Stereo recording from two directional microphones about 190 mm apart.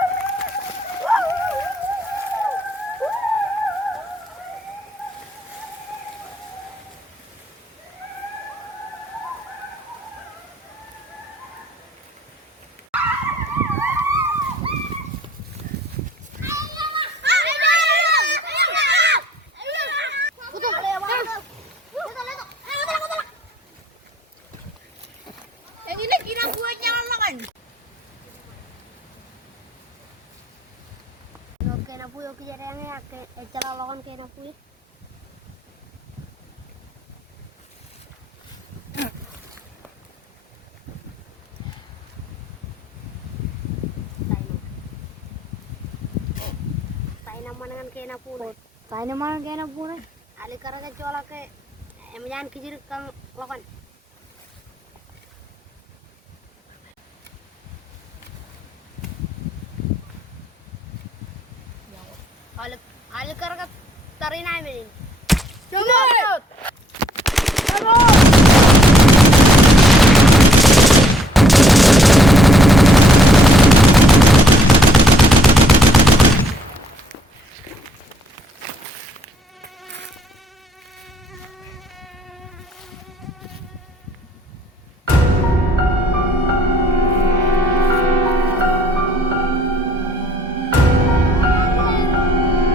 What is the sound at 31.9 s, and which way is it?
Speech, 15° right (ahead or behind).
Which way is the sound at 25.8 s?
55° right (ahead or behind).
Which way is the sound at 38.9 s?
65° left (ahead or behind).